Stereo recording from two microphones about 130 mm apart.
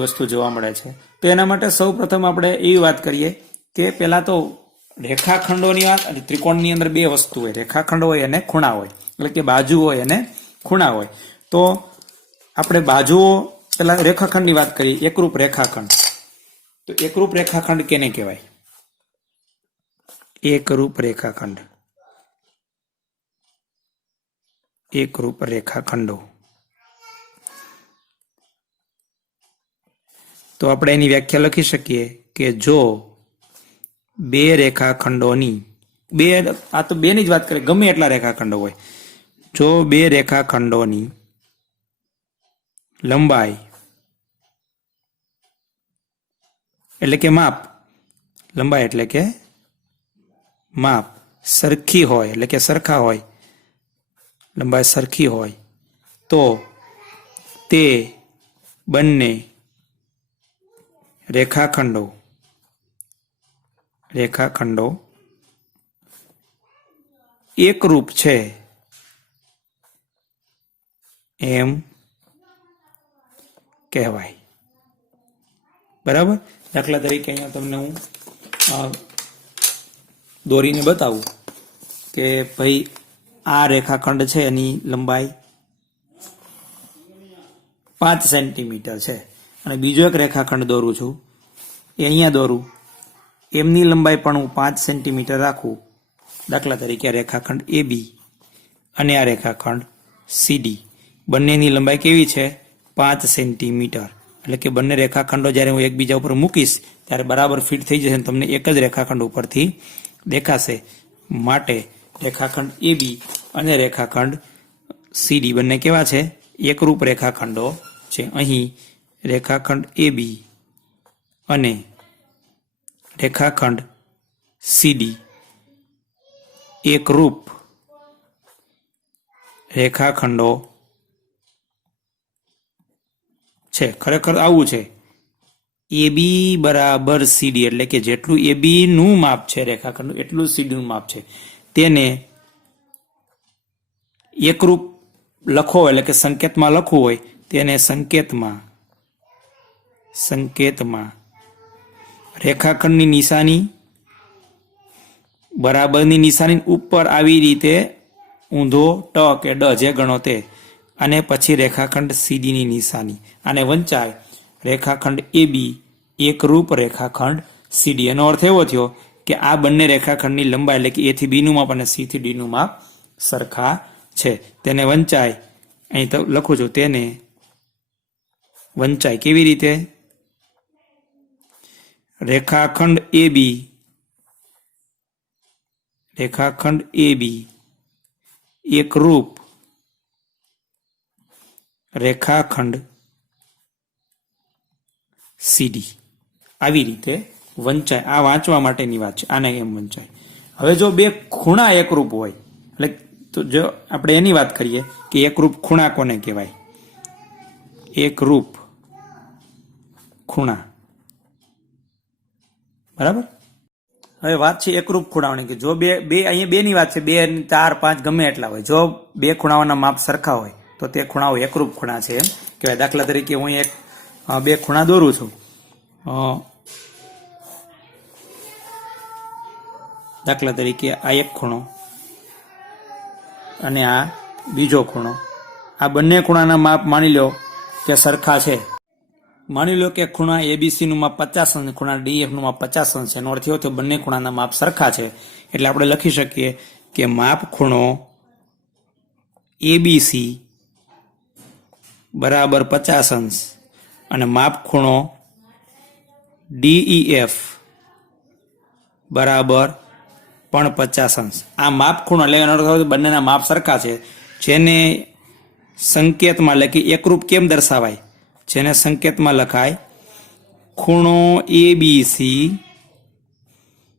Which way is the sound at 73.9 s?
90° left.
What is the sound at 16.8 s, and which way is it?
Speech, 75° left (ahead or behind).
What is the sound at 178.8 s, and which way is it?
Speech, 90° left.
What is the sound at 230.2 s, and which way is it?
A man's voice, 45° left (ahead or behind).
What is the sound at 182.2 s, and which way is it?
Speech, 85° left.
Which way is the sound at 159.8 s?
60° left (ahead or behind).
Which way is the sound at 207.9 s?
60° left (ahead or behind).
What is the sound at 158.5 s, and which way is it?
Speech, 90° left.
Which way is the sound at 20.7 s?
90° left.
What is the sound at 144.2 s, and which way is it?
Speech, 75° left (ahead or behind).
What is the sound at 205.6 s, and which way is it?
Speech, 65° left (ahead or behind).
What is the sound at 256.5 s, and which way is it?
Speech, 70° left (ahead or behind).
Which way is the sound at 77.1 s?
60° left (ahead or behind).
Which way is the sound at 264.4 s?
75° left (ahead or behind).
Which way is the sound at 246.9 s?
90° left.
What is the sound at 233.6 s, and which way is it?
A man's voice, 35° left (ahead or behind).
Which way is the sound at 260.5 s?
90° left.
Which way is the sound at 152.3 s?
80° left.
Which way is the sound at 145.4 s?
45° left (ahead or behind).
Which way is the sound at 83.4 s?
45° left (ahead or behind).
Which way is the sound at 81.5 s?
35° left (ahead or behind).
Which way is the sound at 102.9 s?
85° left.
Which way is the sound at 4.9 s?
80° left.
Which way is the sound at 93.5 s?
25° left (ahead or behind).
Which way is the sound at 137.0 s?
80° left.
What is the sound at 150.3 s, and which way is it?
Speech, 75° left (ahead or behind).